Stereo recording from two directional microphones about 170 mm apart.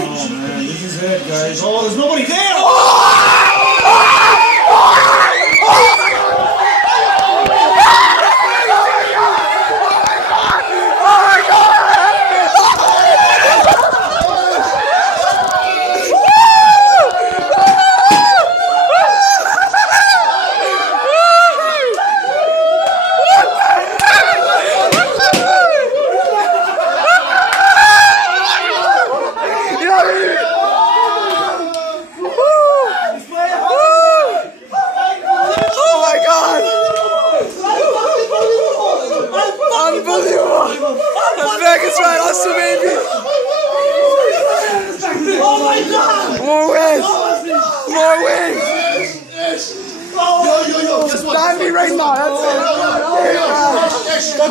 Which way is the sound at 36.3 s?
10° left (ahead or behind).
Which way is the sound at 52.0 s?
25° left (ahead or behind).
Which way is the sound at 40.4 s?
15° left (ahead or behind).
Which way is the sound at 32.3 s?
20° left (ahead or behind).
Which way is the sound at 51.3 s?
25° left (ahead or behind).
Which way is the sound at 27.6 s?
10° left (ahead or behind).